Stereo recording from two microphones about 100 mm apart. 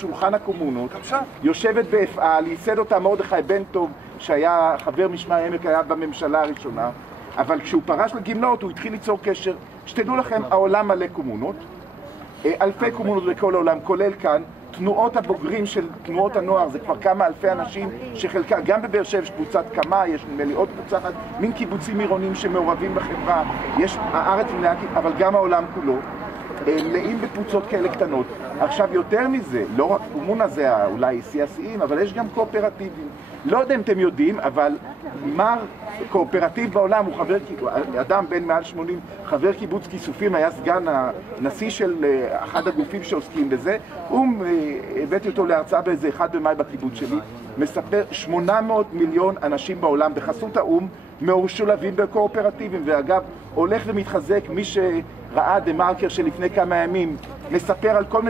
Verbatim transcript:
שולחן הקומונות, יושבת באפעל, ייסד אותה מרדכי בן טוב, שהיה חבר משמר העמק, היה בממשלה הראשונה, אבל כשהוא פרש לגמלאות הוא התחיל ליצור קשר. שתדעו לכם, העולם מלא קומונות, אלפי קומונות בכל העולם, כולל כאן, תנועות הבוגרים של תנועות הנוער, זה כבר כמה אלפי אנשים שחלקה, גם בבאר שבע יש קבוצת קמה, יש נדמה לי עוד קבוצה אחת, מין קיבוצים עירוניים שמעורבים בחברה, יש הארץ מלאה, אבל גם העולם כולו, מלאים בקבוצות כאלה קטנות. עכשיו יותר מזה, לא רק קומונה זה אולי סייסיים, אבל יש גם קואופרטיבים. לא יודע אם אתם יודעים, אבל מר קואופרטיב בעולם הוא חבר, אדם בן מעל שמונים, חבר קיבוץ כיסופים, היה סגן הנשיא של אחד הגופים שעוסקים בזה. הוא, הבאתי אותו להרצאה באיזה אחד במאי בקיבוץ שלי, מספר שמונה מאות מיליון אנשים בעולם בחסות האום משולבים בקואופרטיבים, ואגב הולך ומתחזק. מי שראה דה מרקר שלפני כמה ימים מספר על כל מיני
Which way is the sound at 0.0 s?
15° right (ahead or behind).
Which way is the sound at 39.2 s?
20° right (ahead or behind).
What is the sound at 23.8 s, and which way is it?
Speech, 15° right (ahead or behind).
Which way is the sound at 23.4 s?
40° right (ahead or behind).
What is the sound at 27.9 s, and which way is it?
Speech, 15° right (ahead or behind).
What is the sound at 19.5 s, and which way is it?
Speech, 15° right (ahead or behind).